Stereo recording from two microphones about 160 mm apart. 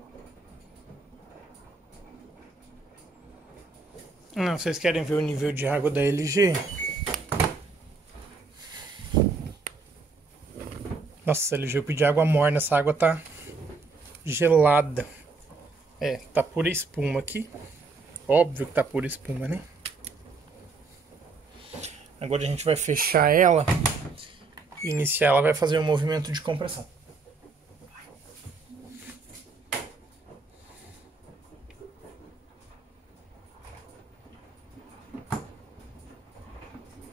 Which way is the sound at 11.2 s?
15° right (ahead or behind).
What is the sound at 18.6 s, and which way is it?
Speech, 10° right (ahead or behind).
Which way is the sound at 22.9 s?
70° right (ahead or behind).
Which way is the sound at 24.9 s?
15° right (ahead or behind).